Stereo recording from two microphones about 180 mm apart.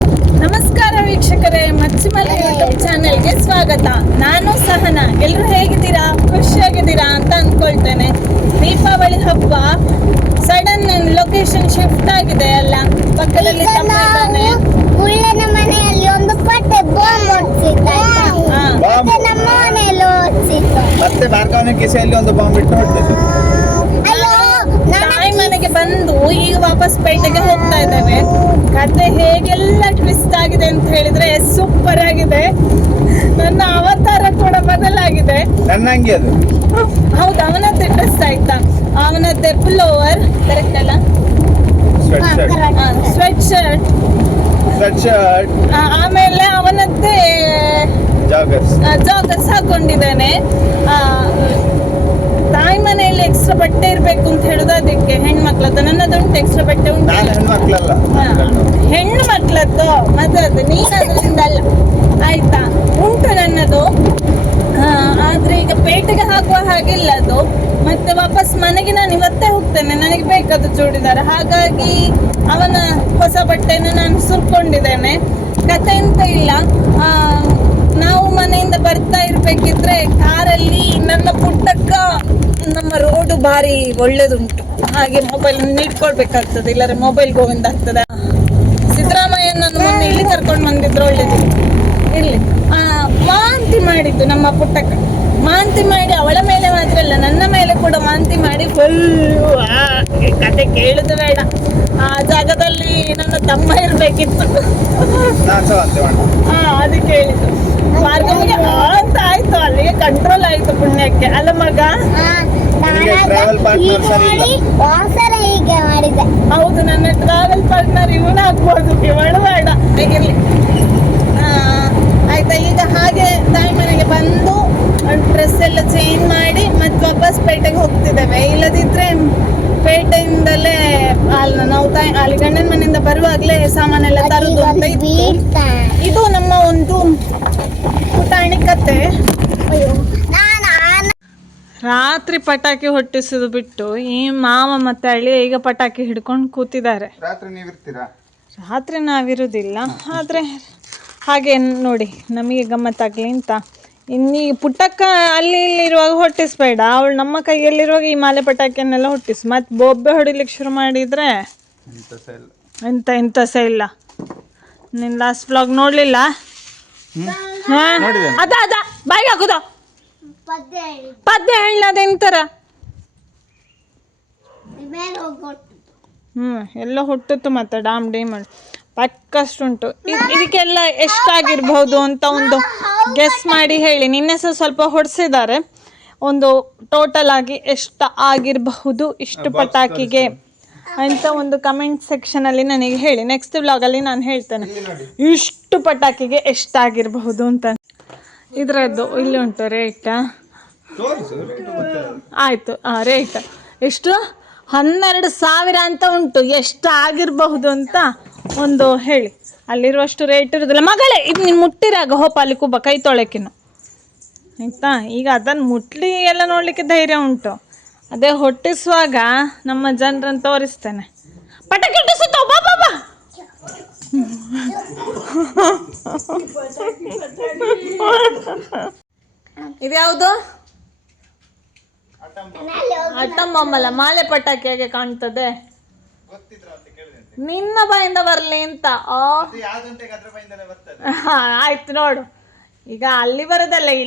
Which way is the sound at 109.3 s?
Centre (ahead or behind).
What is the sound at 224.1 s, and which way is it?
Laughter, 5° left (ahead or behind).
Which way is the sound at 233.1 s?
15° left (ahead or behind).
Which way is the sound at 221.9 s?
5° left (ahead or behind).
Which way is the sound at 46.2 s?
Centre (ahead or behind).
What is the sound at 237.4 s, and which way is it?
A woman's voice, 15° left (ahead or behind).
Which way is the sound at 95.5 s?
Centre (ahead or behind).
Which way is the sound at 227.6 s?
5° left (ahead or behind).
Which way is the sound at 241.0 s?
15° left (ahead or behind).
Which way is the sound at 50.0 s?
5° left (ahead or behind).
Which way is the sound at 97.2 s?
Centre (ahead or behind).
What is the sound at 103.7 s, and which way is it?
Speech, 5° left (ahead or behind).